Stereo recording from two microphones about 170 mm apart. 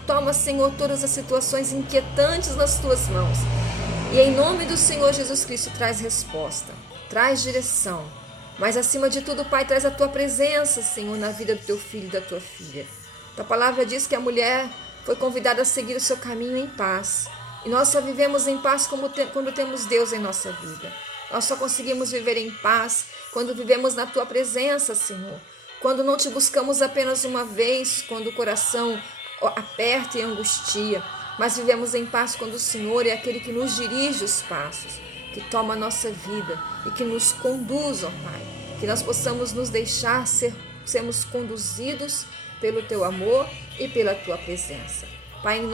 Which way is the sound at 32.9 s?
20° right (ahead or behind).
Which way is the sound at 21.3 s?
25° right (ahead or behind).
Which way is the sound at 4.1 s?
15° right (ahead or behind).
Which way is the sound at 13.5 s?
20° right (ahead or behind).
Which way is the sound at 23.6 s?
20° right (ahead or behind).